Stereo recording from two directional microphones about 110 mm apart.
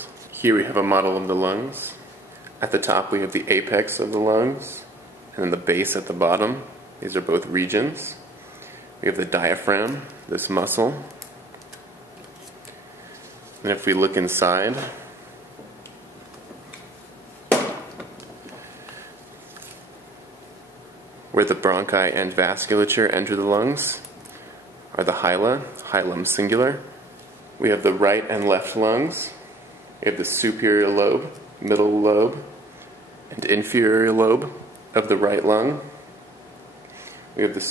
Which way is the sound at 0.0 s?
20° right (ahead or behind).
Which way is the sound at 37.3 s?
25° right (ahead or behind).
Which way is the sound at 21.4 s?
25° right (ahead or behind).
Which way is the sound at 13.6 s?
25° right (ahead or behind).